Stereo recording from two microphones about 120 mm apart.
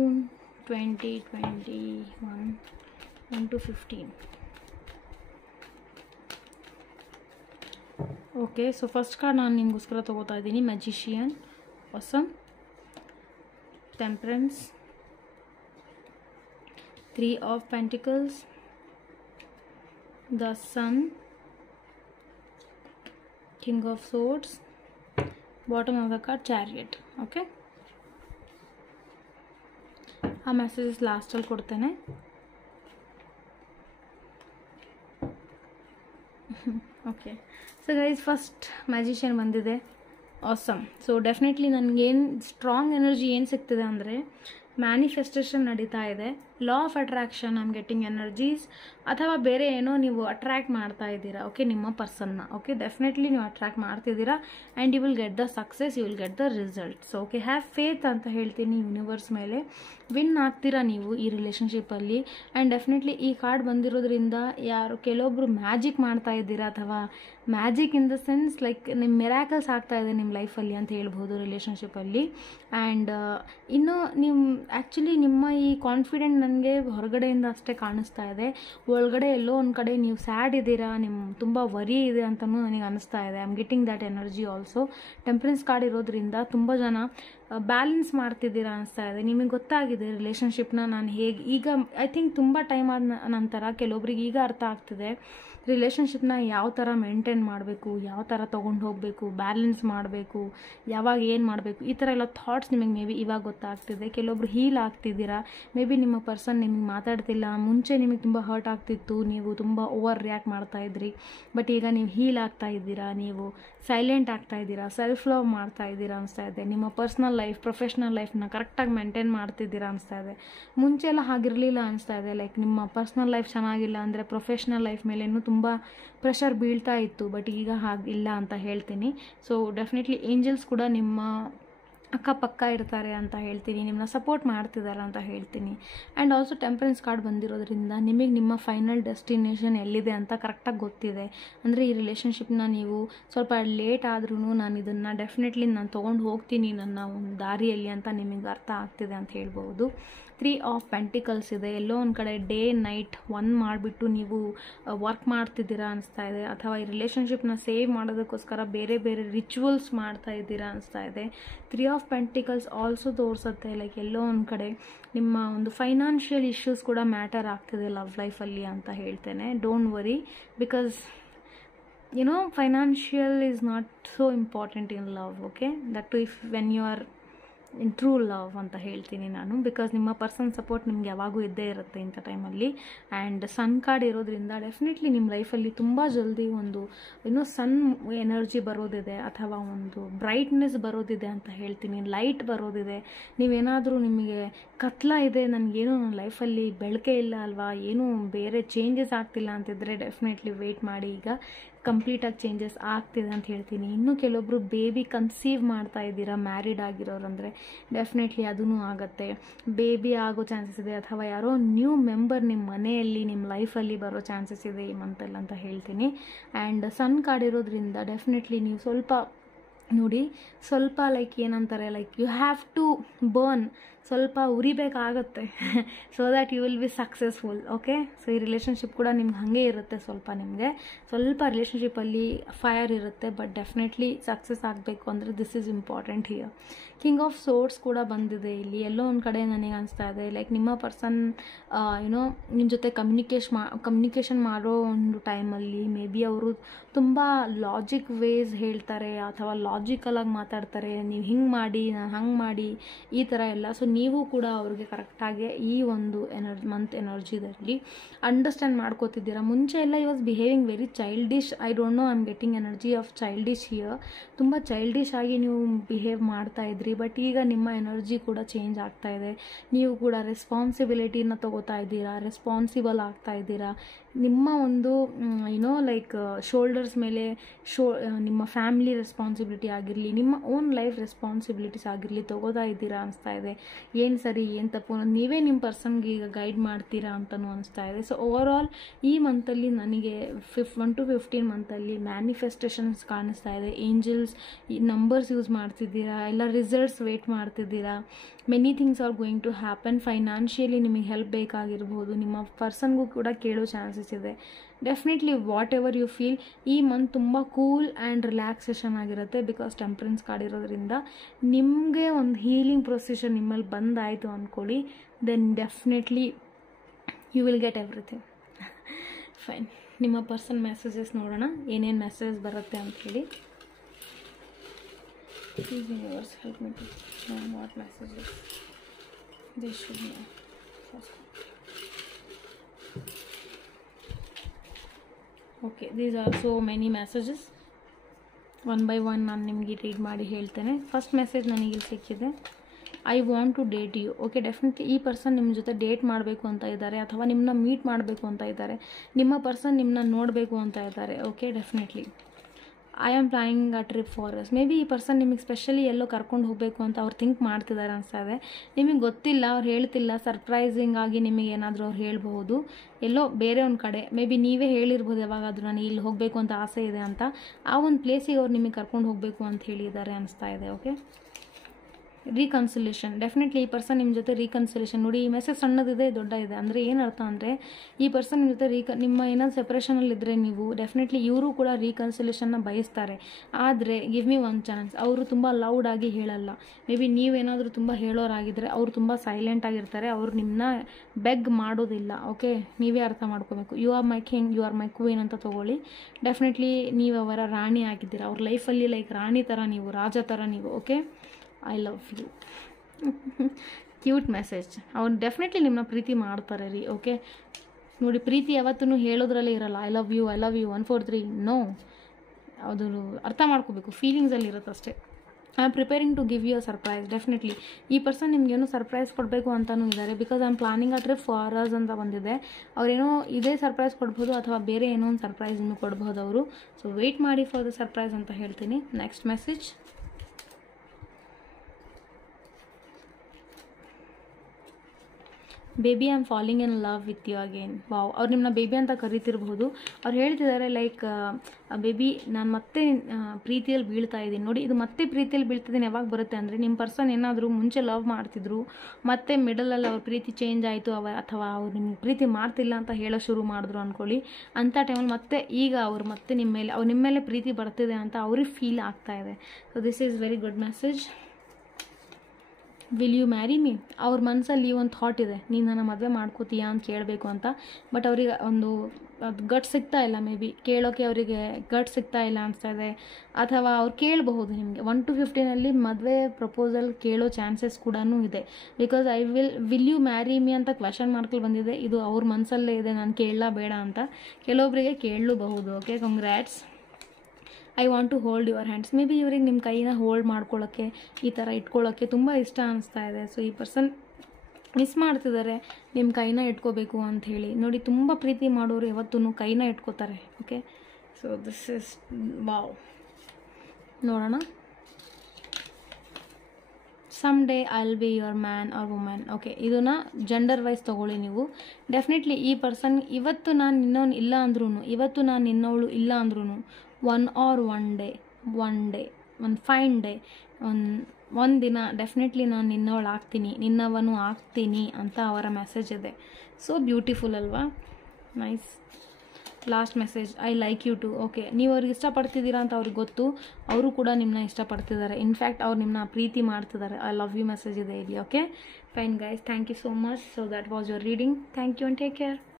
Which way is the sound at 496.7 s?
50° left (ahead or behind).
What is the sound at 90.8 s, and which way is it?
A woman's voice, 15° left (ahead or behind).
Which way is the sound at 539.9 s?
40° left (ahead or behind).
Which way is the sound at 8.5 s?
70° left (ahead or behind).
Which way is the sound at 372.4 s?
50° left (ahead or behind).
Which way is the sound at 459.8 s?
35° left (ahead or behind).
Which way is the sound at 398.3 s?
65° left (ahead or behind).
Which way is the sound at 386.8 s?
80° left.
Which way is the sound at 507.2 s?
50° left (ahead or behind).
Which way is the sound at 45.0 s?
60° left (ahead or behind).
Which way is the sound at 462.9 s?
50° left (ahead or behind).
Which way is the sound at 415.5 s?
40° left (ahead or behind).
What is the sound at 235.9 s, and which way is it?
Speech, 20° left (ahead or behind).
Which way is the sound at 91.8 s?
50° left (ahead or behind).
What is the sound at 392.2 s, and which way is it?
A woman's voice, 35° left (ahead or behind).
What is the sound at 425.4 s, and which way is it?
A woman's voice, 30° left (ahead or behind).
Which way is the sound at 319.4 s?
50° left (ahead or behind).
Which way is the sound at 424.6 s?
45° left (ahead or behind).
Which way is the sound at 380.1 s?
40° left (ahead or behind).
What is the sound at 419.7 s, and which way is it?
Speech, 35° left (ahead or behind).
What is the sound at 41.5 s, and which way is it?
Speech, 40° left (ahead or behind).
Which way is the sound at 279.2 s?
35° left (ahead or behind).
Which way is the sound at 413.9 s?
70° left (ahead or behind).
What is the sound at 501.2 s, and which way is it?
Speech, 65° left (ahead or behind).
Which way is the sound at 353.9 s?
45° left (ahead or behind).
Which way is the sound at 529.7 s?
55° left (ahead or behind).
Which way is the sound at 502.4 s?
90° left.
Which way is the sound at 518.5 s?
40° left (ahead or behind).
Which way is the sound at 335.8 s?
65° left (ahead or behind).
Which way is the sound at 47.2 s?
Centre (ahead or behind).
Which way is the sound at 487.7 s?
60° left (ahead or behind).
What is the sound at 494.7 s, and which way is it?
A woman's voice, 50° left (ahead or behind).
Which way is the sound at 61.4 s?
35° left (ahead or behind).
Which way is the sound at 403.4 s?
25° left (ahead or behind).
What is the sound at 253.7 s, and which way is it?
Speech, 45° left (ahead or behind).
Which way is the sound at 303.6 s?
30° left (ahead or behind).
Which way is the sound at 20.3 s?
80° left.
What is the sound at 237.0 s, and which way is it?
A woman's voice, 35° left (ahead or behind).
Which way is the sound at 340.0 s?
30° left (ahead or behind).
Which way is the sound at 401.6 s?
40° left (ahead or behind).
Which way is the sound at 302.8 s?
15° left (ahead or behind).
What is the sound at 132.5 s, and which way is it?
A woman's voice, 25° left (ahead or behind).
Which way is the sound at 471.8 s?
40° left (ahead or behind).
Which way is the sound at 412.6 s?
45° left (ahead or behind).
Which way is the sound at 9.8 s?
75° left (ahead or behind).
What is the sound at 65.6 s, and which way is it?
A woman's voice, 35° left (ahead or behind).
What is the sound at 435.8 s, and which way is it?
A woman's voice, 50° left (ahead or behind).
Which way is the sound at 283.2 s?
30° left (ahead or behind).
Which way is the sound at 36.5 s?
35° left (ahead or behind).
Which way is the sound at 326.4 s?
45° left (ahead or behind).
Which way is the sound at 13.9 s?
70° left (ahead or behind).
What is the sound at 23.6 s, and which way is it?
Speech, 80° left.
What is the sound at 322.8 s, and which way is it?
Speech, 40° left (ahead or behind).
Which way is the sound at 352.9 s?
45° left (ahead or behind).